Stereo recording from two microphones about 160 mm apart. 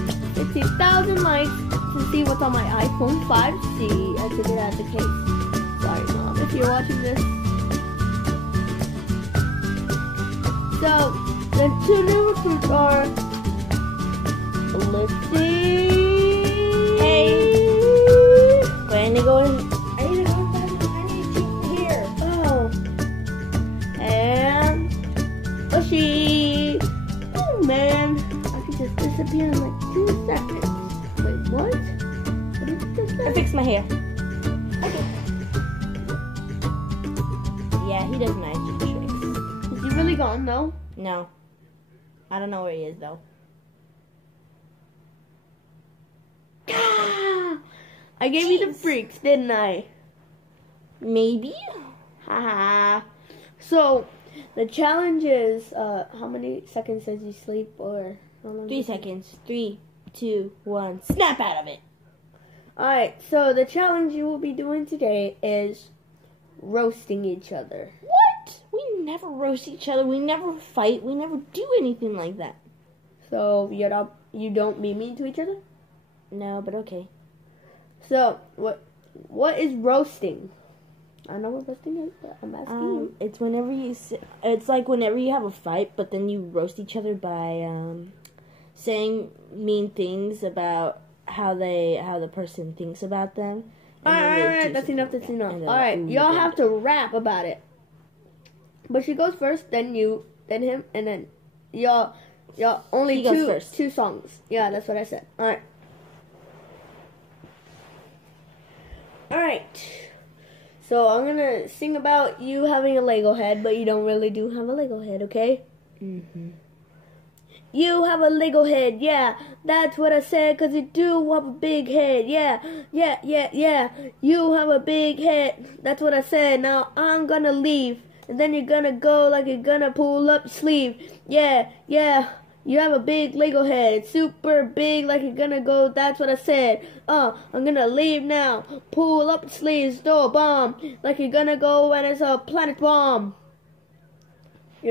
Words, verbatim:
fifty thousand likes to see what's on my iPhone five C. I took it as a case. Sorry, Mom, if you're watching this. So, the two new recruits are Felicity. Hey. Wait, I need to go in. I need to go inside. I need to cheat here. Oh. And Bushy. Oh man, I could just disappear in like two seconds. Wait, what? What did you just say? I fixed my hair. Okay. Yeah, he does magic tricks. Is he really gone though? No. I don't know where he is though. I gave Jeez. you the freaks, didn't I? Maybe. Haha. So, the challenge is, uh, how many seconds does he sleep, or? How long Three seconds. Three, two, one. Snap out of it. Alright, so the challenge you will be doing today is roasting each other. What? We never roast each other. We never fight. We never do anything like that. So, you don't, you don't be mean to each other? No, but okay. So, what what is roasting? I know what roasting is, but I'm asking um, you. It's whenever you, it's like whenever you have a fight, but then you roast each other by um, saying mean things about how they, how the person thinks about them. Alright, alright, that's enough, that's enough. Alright, y'all have to rap about it. But she goes first, then you, then him, and then y'all, y'all, only two, first. two songs. Yeah, that's what I said. Alright. Alright, so I'm gonna sing about you having a Lego head, but you don't really do have a Lego head, okay? Mm-hmm. You have a Lego head, yeah, that's what I said, cause you do have a big head, yeah, yeah, yeah, yeah, you have a big head, that's what I said, now I'm gonna leave, and then you're gonna go like you're gonna pull up your sleeve, yeah, yeah. You have a big Lego head. It's super big like you're gonna go. That's what I said. Uh, I'm gonna leave now. Pull up the sleeves. Throw a bomb like you're gonna go and it's a planet bomb.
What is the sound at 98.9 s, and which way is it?
A woman's voice, 45° left (ahead or behind).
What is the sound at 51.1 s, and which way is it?
A woman's voice, 35° right (ahead or behind).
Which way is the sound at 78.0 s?
40° left (ahead or behind).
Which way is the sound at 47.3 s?
50° left (ahead or behind).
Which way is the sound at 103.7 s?
45° left (ahead or behind).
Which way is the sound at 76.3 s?
40° right (ahead or behind).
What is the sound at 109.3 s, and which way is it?
A woman's voice, 50° left (ahead or behind).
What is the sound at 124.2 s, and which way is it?
Speech, 45° left (ahead or behind).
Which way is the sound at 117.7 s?
50° left (ahead or behind).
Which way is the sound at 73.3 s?
40° left (ahead or behind).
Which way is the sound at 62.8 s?
40° left (ahead or behind).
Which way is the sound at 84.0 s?
40° right (ahead or behind).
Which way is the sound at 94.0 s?
50° left (ahead or behind).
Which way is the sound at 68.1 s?
30° right (ahead or behind).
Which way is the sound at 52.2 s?
50° left (ahead or behind).